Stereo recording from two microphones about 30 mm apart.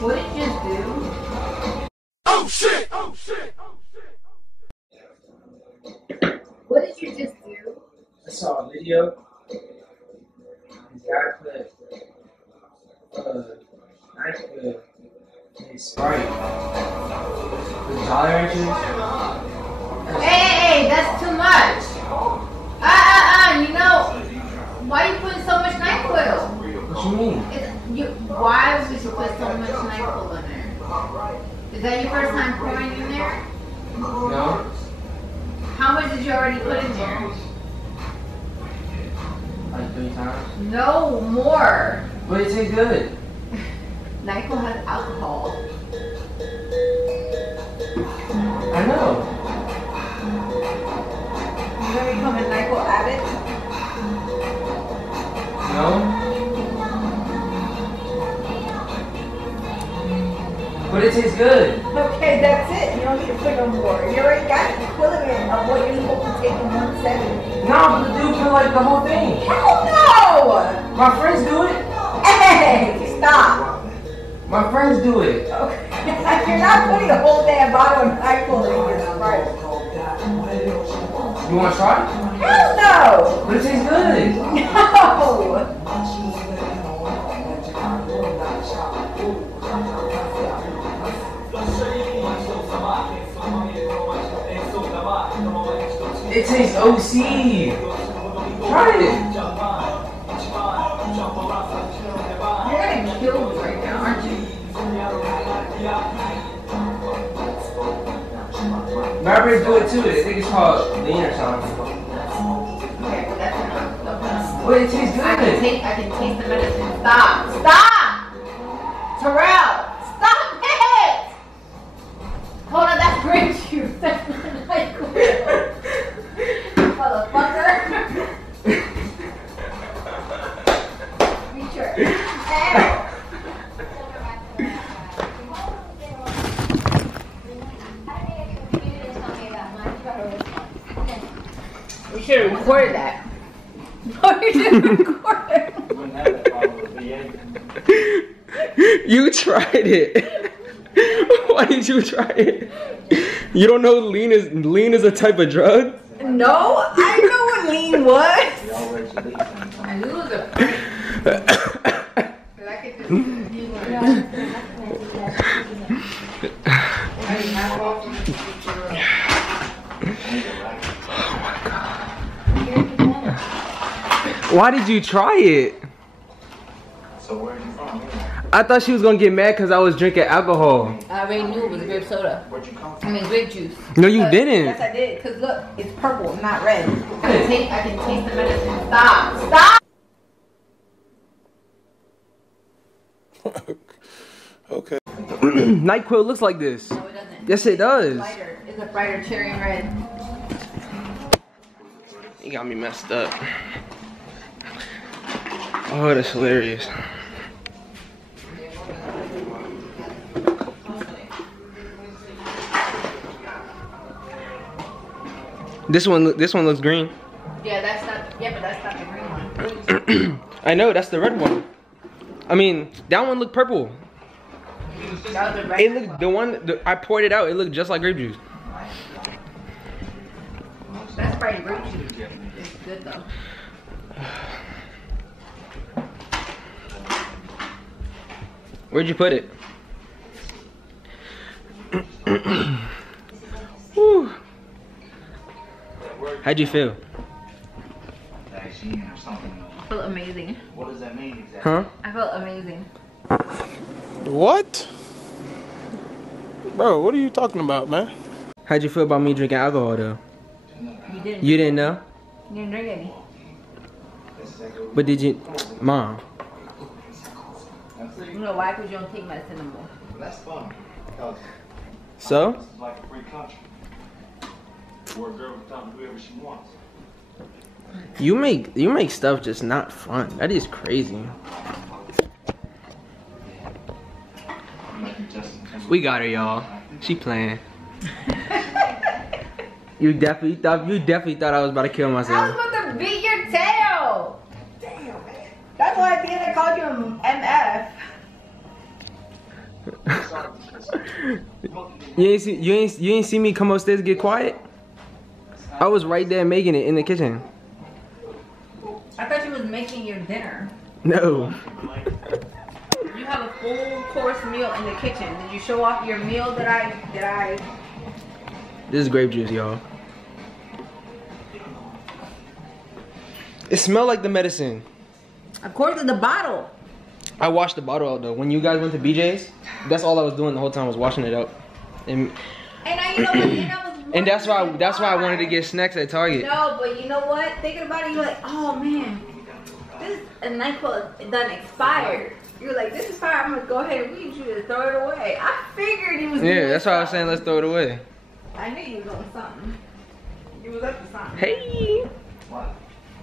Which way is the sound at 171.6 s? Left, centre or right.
Left.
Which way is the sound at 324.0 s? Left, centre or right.
Right.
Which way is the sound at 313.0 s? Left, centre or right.
Centre.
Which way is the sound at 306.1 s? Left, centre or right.
Centre.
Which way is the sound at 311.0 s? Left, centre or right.
Left.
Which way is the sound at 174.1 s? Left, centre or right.
Centre.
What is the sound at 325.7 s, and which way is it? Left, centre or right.
Speech, left.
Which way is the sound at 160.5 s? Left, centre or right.
Centre.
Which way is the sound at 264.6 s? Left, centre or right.
Centre.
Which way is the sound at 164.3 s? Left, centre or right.
Centre.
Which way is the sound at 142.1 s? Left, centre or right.
Left.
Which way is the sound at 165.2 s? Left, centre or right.
Centre.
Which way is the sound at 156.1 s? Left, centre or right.
Centre.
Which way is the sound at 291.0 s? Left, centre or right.
Centre.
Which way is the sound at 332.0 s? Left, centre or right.
Centre.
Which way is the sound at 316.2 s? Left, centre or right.
Centre.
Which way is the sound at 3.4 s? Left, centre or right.
Centre.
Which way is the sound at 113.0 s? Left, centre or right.
Centre.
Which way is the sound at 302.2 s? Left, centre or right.
Centre.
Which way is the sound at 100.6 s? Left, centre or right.
Centre.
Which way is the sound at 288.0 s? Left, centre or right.
Centre.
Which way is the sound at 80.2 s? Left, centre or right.
Centre.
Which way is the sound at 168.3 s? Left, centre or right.
Centre.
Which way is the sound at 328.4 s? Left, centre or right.
Left.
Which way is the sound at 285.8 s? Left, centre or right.
Centre.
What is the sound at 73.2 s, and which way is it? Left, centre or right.
A woman's voice, centre.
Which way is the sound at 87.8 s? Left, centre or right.
Centre.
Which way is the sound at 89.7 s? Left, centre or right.
Centre.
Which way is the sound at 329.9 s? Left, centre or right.
Left.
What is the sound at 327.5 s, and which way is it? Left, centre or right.
Speech, centre.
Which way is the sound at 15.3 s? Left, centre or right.
Centre.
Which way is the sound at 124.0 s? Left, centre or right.
Centre.